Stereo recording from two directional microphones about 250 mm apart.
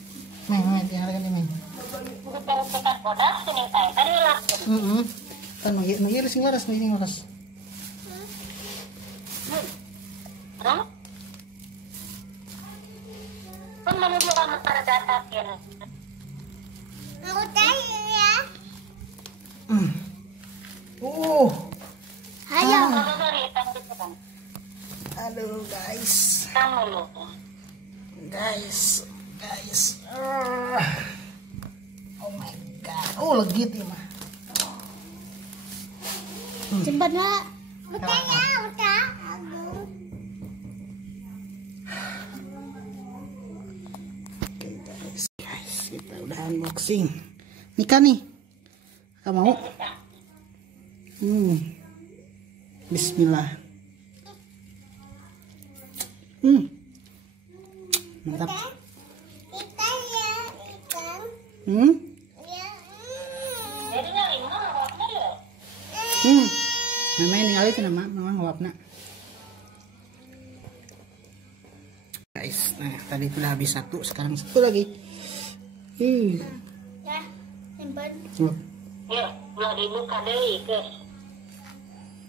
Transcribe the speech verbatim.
Mày mày tinggal lagi mày. Bukan bodas ini tay. Tadi lah. Heeh. Kan magi magi iris ngaras magi ngaras. Hah? Kan mana dia kamu pada datakin. Aku tahu ya. Hmm. Oh. Ayo. Aduh guys. Kamu lu. Guys, guys. Uh. Oh my god. Oh legit ini mah. Hmm. Cepat nak. Udah ya, udah. Aduh. Guys, kita udah unboxing. Nikah nih. Kamu mau? Hmm. Bismillah. Hmm. Mantap. Ikan ya, ikan. Hmm? Ya. Hmm. Namanya ningali itu nama, nama ngawapna. Guys, nah tadi sudah habis satu, sekarang satu lagi. Hmm. Ya, simpan. Ya, ulah dibuka deh, guys.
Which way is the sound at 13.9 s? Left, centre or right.
Right.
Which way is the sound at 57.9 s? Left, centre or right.
Right.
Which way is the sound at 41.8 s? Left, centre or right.
Centre.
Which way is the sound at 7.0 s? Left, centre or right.
Centre.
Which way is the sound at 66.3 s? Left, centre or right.
Centre.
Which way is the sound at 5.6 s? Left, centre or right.
Left.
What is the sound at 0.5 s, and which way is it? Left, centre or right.
Speech, centre.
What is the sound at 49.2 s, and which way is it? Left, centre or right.
Speech, right.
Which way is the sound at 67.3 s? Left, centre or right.
Right.